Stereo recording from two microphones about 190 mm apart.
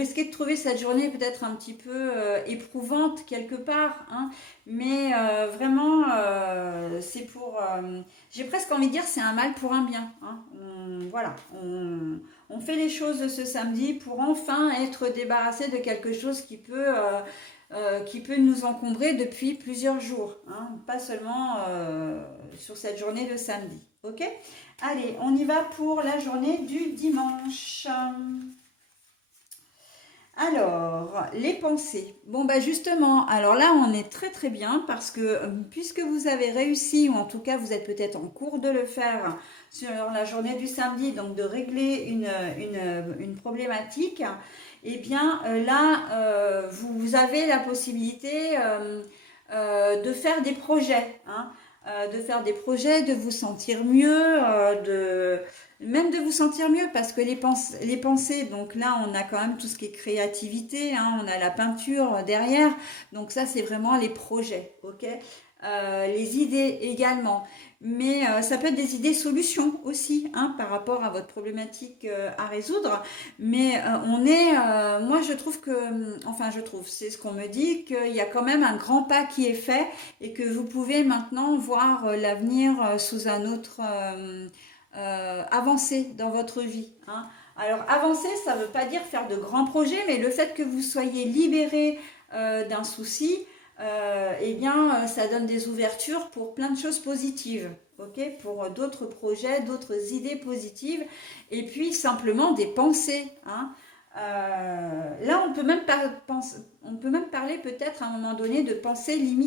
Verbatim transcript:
risquez de trouver cette journée peut-être un petit peu euh, éprouvante quelque part, hein, mais euh, vraiment, euh, c'est pour... Euh, j'ai presque envie de dire c'est un mal pour un bien. Hein. On, voilà, on, on fait les choses ce samedi pour enfin être débarrassé de quelque chose qui peut... Euh, Euh, qui peut nous encombrer depuis plusieurs jours, hein, pas seulement euh, sur cette journée de samedi. Ok? Allez, on y va pour la journée du dimanche. Alors, les pensées. Bon, bah justement, alors là, on est très très bien parce que euh, puisque vous avez réussi, ou en tout cas, vous êtes peut-être en cours de le faire sur la journée du samedi, donc de régler une, une, une problématique, et eh bien euh, là, euh, vous, vous avez la possibilité euh, euh, de faire des projets, hein, euh, de faire des projets, de vous sentir mieux, euh, de, même de vous sentir mieux, parce que les, pens les pensées, donc là, on a quand même tout ce qui est créativité, hein, on a la peinture derrière, donc ça, c'est vraiment les projets, ok ? Euh, les idées également, mais euh, ça peut être des idées solutions aussi, hein, par rapport à votre problématique euh, à résoudre, mais euh, on est, euh, moi je trouve que, enfin je trouve, c'est ce qu'on me dit, qu'il y a quand même un grand pas qui est fait et que vous pouvez maintenant voir euh, l'avenir euh, sous un autre, euh, euh, avancer dans votre vie, hein. Alors avancer, ça ne veut pas dire faire de grands projets, mais le fait que vous soyez libéré euh, d'un souci, Euh, eh bien, ça donne des ouvertures pour plein de choses positives, ok, pour d'autres projets, d'autres idées positives, et puis simplement des pensées, hein. Euh, là, on peut même par, pense, on peut même parler peut-être à un moment donné de pensées limites.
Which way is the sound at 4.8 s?
50° left (ahead or behind).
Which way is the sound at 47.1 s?
55° left (ahead or behind).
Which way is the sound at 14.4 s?
55° left (ahead or behind).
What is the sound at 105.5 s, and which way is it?
A woman's voice, 55° left (ahead or behind).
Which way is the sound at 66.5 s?
55° left (ahead or behind).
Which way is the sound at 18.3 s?
55° left (ahead or behind).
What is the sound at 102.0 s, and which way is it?
A woman's voice, 55° left (ahead or behind).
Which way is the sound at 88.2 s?
50° left (ahead or behind).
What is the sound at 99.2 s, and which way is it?
A woman's voice, 60° left (ahead or behind).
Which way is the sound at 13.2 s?
50° left (ahead or behind).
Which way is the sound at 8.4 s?
55° left (ahead or behind).